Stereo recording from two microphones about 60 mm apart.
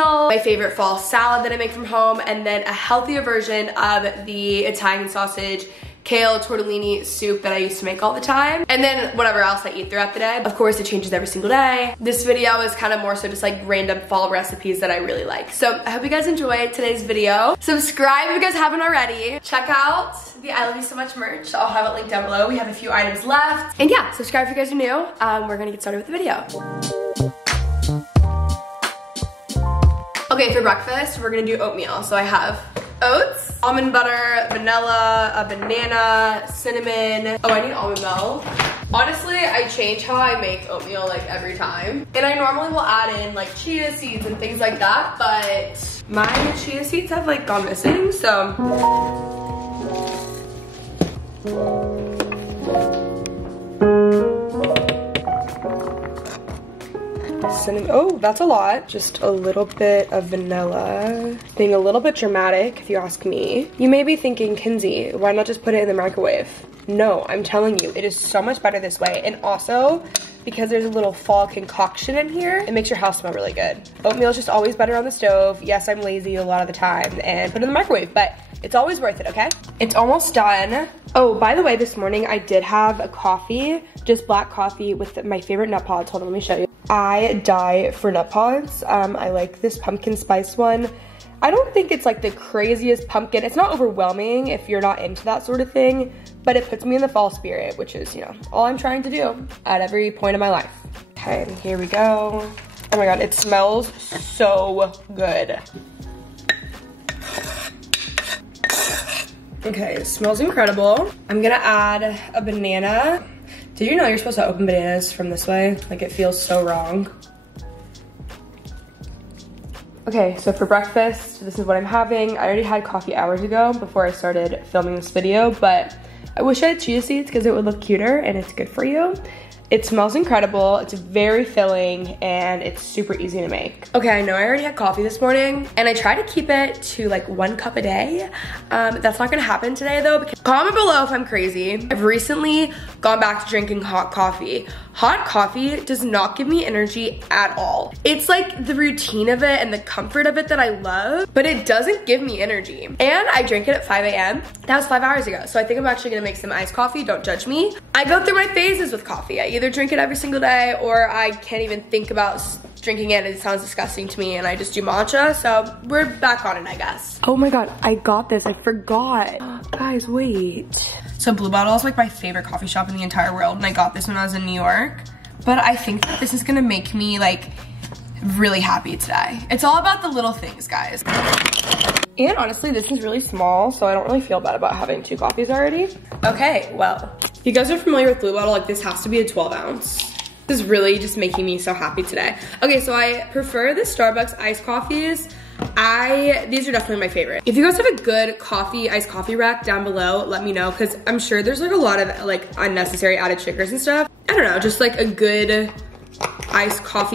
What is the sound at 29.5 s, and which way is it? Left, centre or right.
Music, centre.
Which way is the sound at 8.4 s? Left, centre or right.
Centre.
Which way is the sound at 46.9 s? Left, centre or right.
Centre.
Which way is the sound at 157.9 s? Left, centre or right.
Centre.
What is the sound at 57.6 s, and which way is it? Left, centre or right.
A woman's voice, right.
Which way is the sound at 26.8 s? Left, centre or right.
Centre.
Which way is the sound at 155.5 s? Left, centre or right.
Centre.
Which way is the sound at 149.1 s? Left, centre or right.
Right.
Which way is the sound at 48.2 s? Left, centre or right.
Centre.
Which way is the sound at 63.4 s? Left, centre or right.
Centre.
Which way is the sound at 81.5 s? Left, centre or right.
Right.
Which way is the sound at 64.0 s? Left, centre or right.
Right.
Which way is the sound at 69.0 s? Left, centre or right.
Right.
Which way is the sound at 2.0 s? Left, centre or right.
Centre.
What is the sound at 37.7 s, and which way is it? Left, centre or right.
A woman's voice, left.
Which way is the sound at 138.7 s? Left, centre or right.
Centre.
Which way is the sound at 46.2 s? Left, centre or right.
Left.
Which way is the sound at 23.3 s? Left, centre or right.
Right.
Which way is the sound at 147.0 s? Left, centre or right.
Centre.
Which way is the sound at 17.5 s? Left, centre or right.
Centre.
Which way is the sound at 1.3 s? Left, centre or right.
Centre.